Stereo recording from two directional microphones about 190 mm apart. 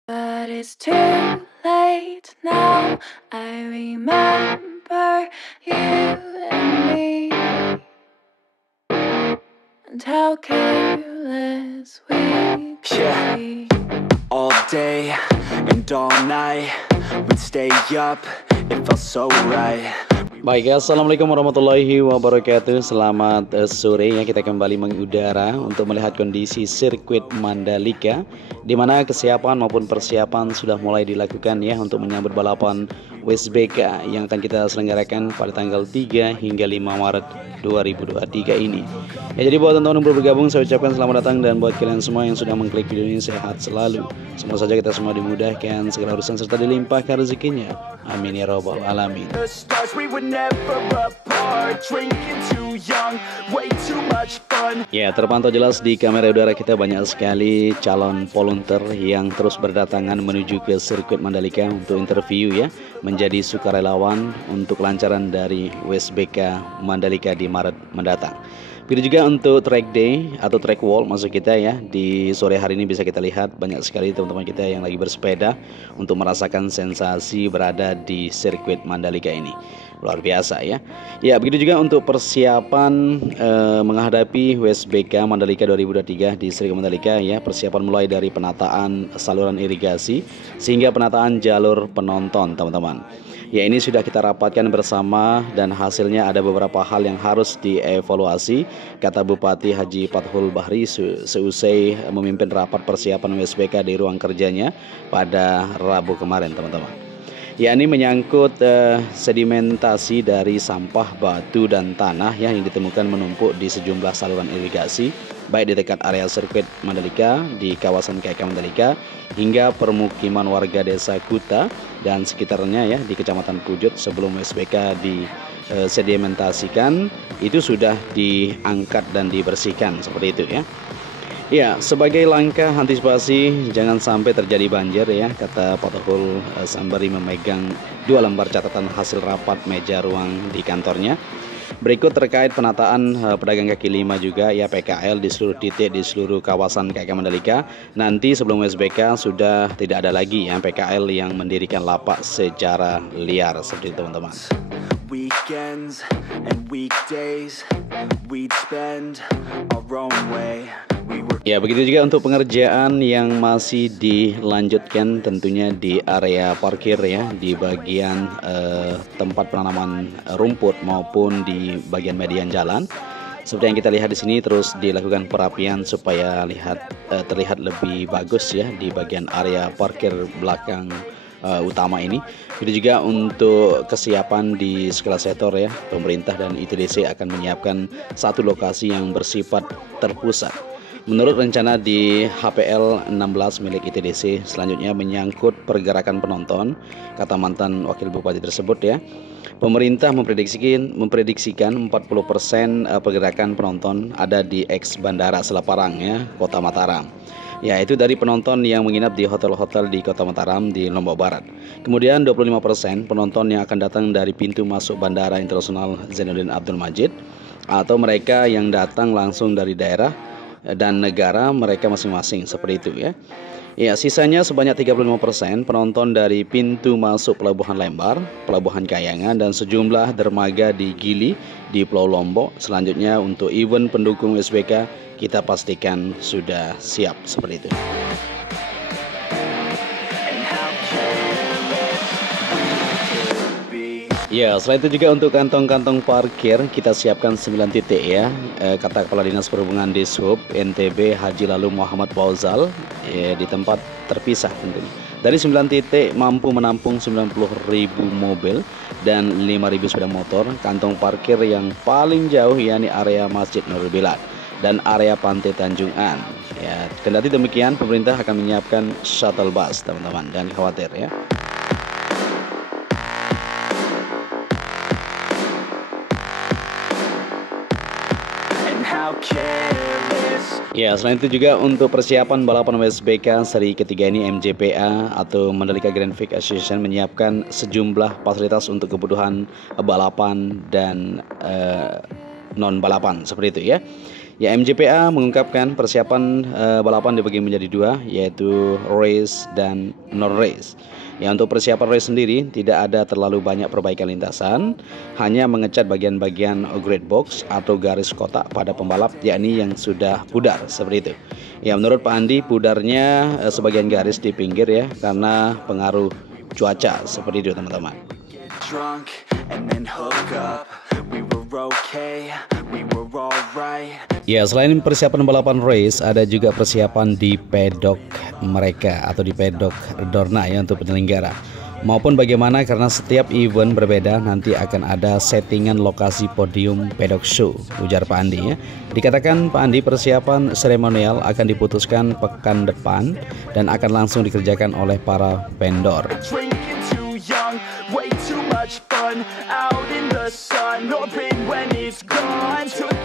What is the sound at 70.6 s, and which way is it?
Speech, 45° right (ahead or behind).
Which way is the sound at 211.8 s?
45° right (ahead or behind).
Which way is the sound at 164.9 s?
45° right (ahead or behind).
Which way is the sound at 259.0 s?
40° right (ahead or behind).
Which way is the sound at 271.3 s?
Centre (ahead or behind).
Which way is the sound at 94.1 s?
45° right (ahead or behind).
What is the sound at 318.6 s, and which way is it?
Music, centre (ahead or behind).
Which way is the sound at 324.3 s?
40° right (ahead or behind).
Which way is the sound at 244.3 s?
35° right (ahead or behind).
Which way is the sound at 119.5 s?
45° right (ahead or behind).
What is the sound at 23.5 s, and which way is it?
Speech, 35° right (ahead or behind).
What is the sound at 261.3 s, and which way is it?
Speech, 35° right (ahead or behind).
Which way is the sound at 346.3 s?
Centre (ahead or behind).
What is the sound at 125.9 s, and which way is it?
Speech, 45° right (ahead or behind).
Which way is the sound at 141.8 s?
45° right (ahead or behind).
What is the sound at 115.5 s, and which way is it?
Speech, 45° right (ahead or behind).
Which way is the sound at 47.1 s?
40° right (ahead or behind).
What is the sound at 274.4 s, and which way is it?
Music, centre (ahead or behind).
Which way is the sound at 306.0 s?
40° right (ahead or behind).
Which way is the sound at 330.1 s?
40° right (ahead or behind).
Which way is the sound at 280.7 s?
35° right (ahead or behind).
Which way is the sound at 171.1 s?
45° right (ahead or behind).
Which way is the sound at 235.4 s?
45° right (ahead or behind).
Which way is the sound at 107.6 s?
45° right (ahead or behind).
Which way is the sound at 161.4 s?
35° right (ahead or behind).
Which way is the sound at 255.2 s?
40° right (ahead or behind).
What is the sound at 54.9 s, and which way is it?
Speech, 40° right (ahead or behind).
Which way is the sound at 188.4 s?
45° right (ahead or behind).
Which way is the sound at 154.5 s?
Centre (ahead or behind).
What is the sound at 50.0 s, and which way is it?
Music, centre (ahead or behind).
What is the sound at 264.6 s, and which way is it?
Speech, 40° right (ahead or behind).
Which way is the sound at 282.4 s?
40° right (ahead or behind).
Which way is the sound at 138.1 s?
45° right (ahead or behind).